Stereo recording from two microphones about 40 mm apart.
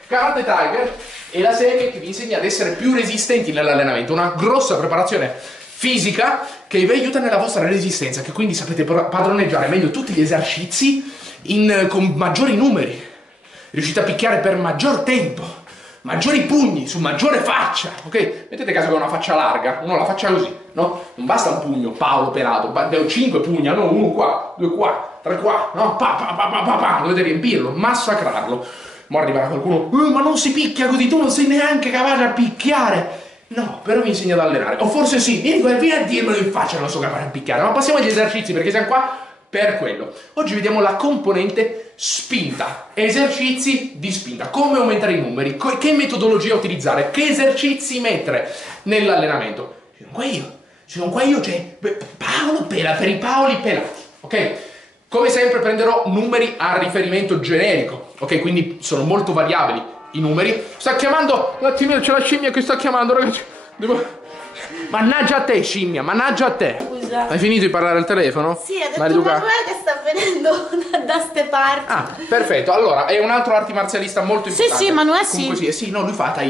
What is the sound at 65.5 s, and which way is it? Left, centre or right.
Speech, centre.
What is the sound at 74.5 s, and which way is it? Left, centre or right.
Speech, centre.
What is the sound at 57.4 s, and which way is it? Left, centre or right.
Speech, centre.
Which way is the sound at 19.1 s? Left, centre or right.
Centre.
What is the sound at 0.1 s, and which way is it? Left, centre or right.
Speech, centre.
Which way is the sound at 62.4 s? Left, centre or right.
Centre.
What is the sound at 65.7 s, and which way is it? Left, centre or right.
Speech, centre.